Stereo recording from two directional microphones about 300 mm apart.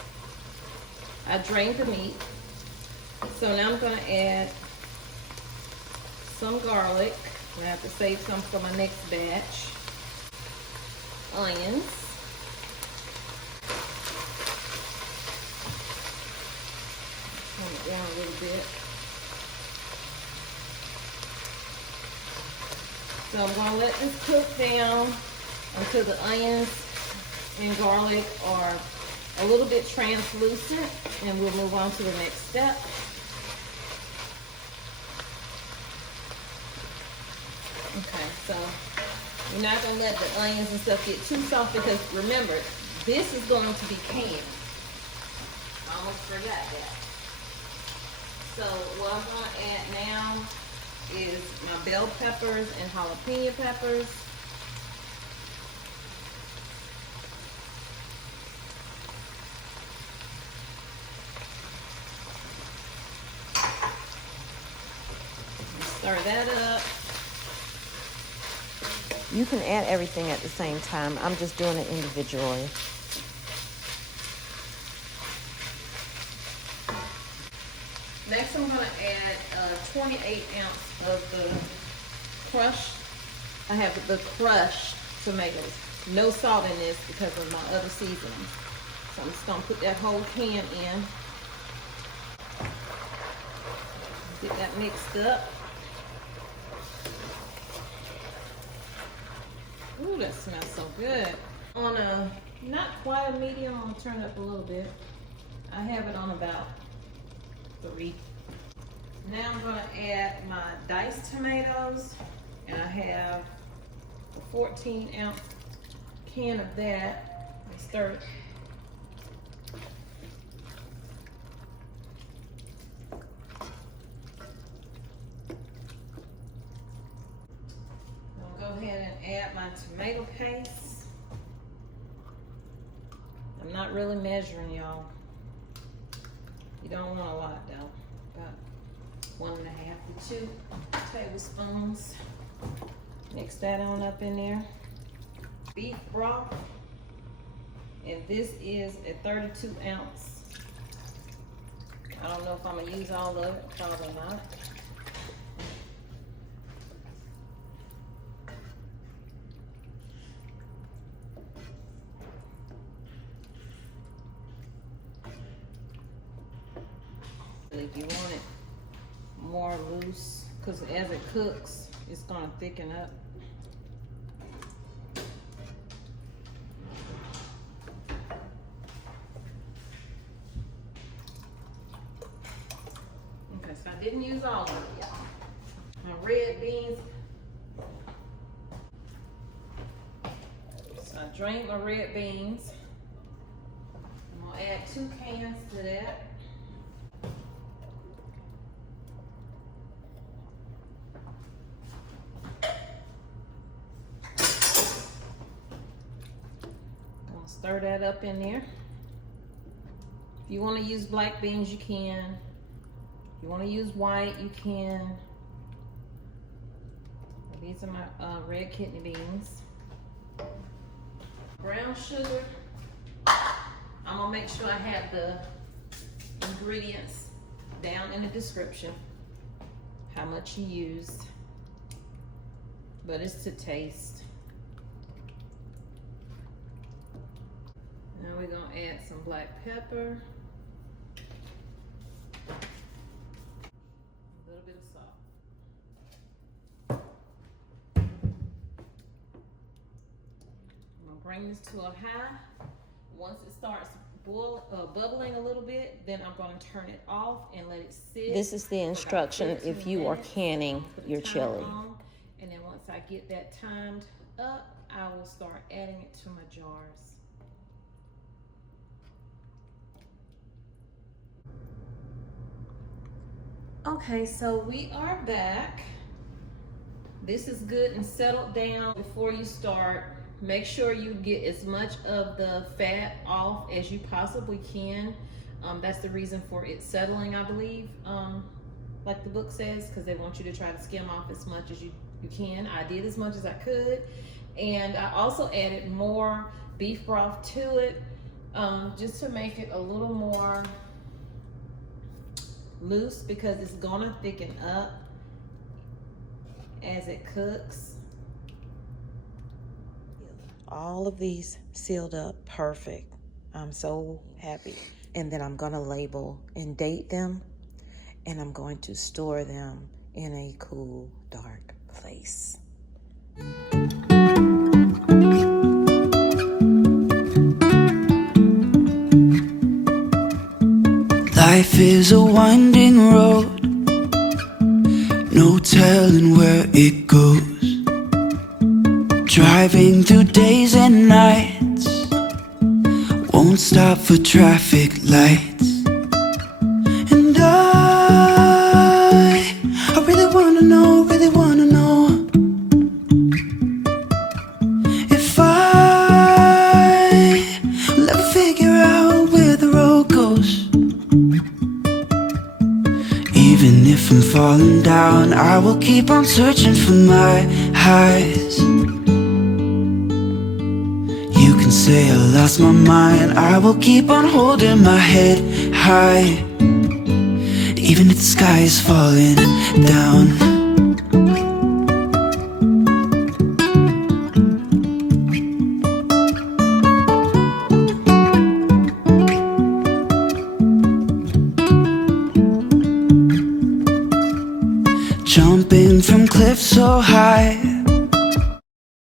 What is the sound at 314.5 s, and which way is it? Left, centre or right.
Speech, centre.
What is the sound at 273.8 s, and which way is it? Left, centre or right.
A woman's voice, centre.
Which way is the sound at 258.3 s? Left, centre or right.
Centre.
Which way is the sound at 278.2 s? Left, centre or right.
Right.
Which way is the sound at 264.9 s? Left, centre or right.
Right.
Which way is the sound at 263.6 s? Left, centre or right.
Right.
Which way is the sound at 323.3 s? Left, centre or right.
Centre.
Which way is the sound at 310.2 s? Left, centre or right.
Centre.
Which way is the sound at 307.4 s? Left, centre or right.
Centre.